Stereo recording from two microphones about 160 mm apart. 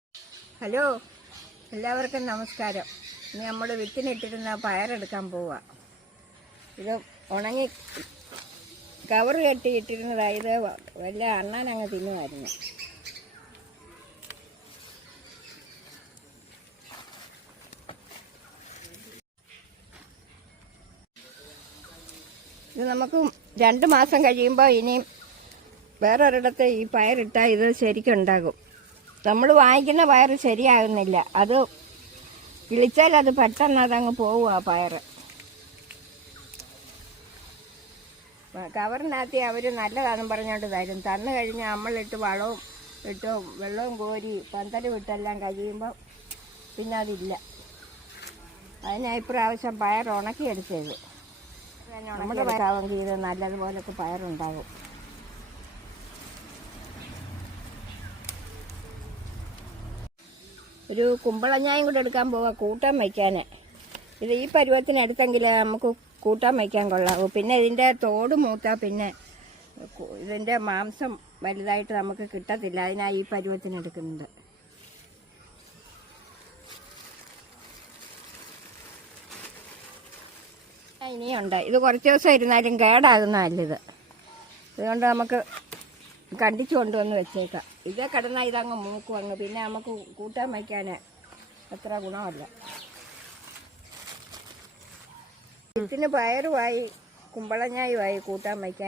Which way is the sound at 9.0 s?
45° right (ahead or behind).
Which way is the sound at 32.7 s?
45° right (ahead or behind).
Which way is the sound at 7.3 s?
25° right (ahead or behind).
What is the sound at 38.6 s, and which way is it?
Speech, 20° right (ahead or behind).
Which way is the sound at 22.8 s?
90° right.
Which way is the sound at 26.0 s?
60° right (ahead or behind).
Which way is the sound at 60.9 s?
35° right (ahead or behind).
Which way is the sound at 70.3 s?
25° right (ahead or behind).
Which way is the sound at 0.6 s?
15° right (ahead or behind).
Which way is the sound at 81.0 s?
30° right (ahead or behind).